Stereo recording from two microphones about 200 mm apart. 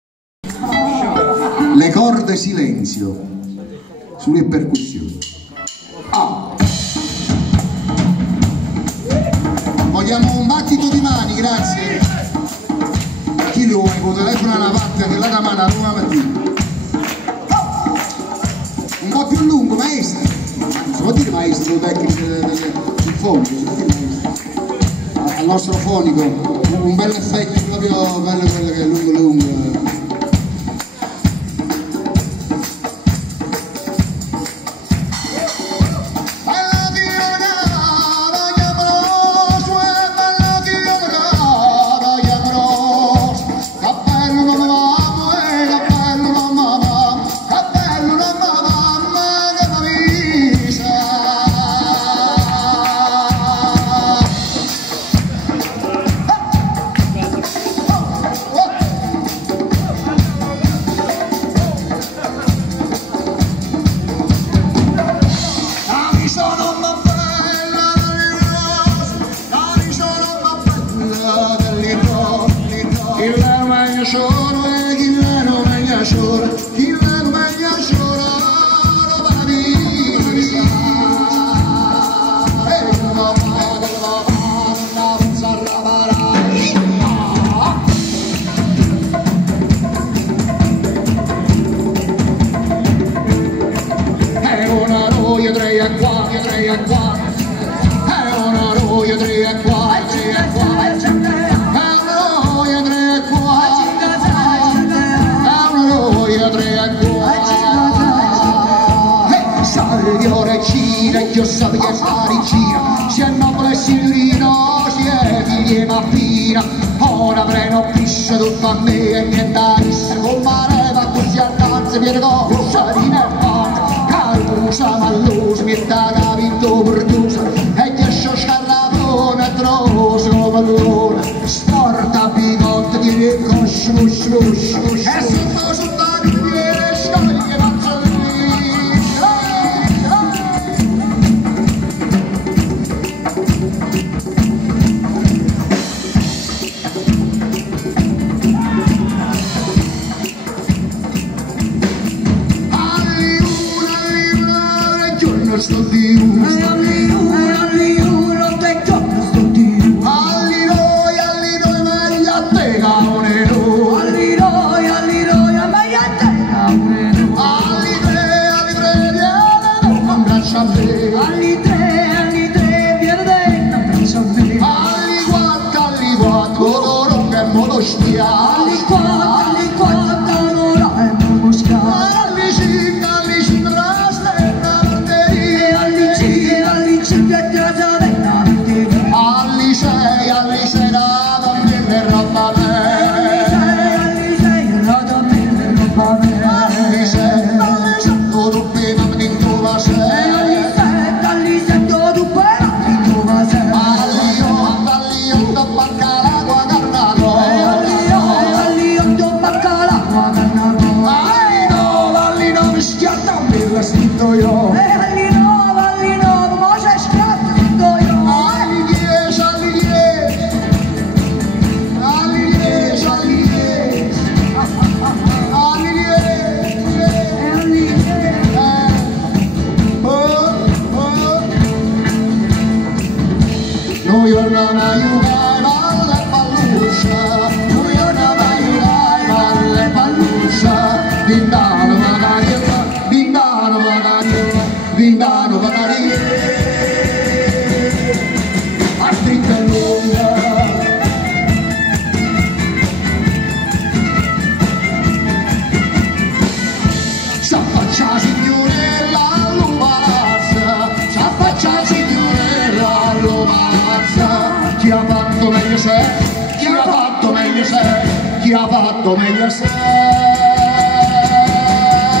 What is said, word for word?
Le corde silenzio sulle percussioni. Ah. Vogliamo un battito di mani, grazie. Chi lo vuole? Telefono alla parte che la mano a Roma mattina. Un po' più lungo, maestro. Si può dire maestro tecnico del fonico? Al nostro fonico un bel effetto proprio bello, quello che è lungo lungo. Io so che sta regina, si è nobile signorino, si è figlia mappina, ora prendo piscia tutto a me e niente a rissa, con mareva così al cazzo viene con sarina e panza, carusa mallosa, mi sta capito perdusa, e che esce scarrapone, troso come l'ora, storta bigotta di ricco, shush, shush, shush, e sotto sotto che mi viene scoglie mazzolini. Sto Dio, alleluia, alleluia, te giorno sto Dio. Alleluia, alleluia, meglio a te caonero. Alleluia, alleluia, meglio a te caonero. Alleluia, alleluia, viene un abbraccio a me. Alleluia, alleluia, viene un abbraccio a me. Alliquatta, alliquatta, loro che modo stia. Alliquatta, alliquatta, loro che modo stia. Chi ha fatto meglio sé, chi ha fatto meglio sé, chi ha fatto meglio sé.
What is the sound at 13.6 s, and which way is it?
Music, 20° right (ahead or behind).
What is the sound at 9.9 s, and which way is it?
Music, 20° right (ahead or behind).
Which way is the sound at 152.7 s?
25° right (ahead or behind).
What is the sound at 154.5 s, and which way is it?
Music, 25° right (ahead or behind).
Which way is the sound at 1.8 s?
15° right (ahead or behind).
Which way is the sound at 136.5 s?
20° right (ahead or behind).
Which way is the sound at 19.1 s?
15° right (ahead or behind).